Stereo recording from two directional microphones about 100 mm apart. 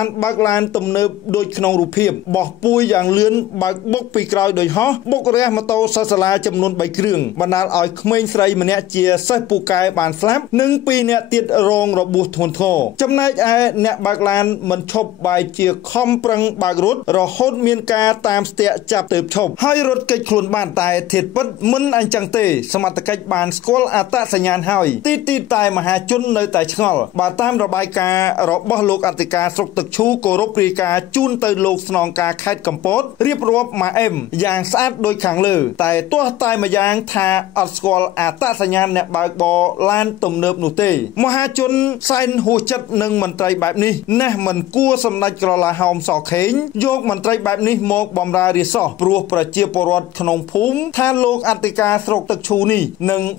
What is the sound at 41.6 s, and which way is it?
Speech, 15° left (ahead or behind).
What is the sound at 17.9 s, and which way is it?
Speech, 35° left (ahead or behind).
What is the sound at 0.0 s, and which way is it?
Speech, 25° left (ahead or behind).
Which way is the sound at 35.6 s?
20° left (ahead or behind).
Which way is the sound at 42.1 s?
30° left (ahead or behind).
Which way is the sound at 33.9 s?
25° left (ahead or behind).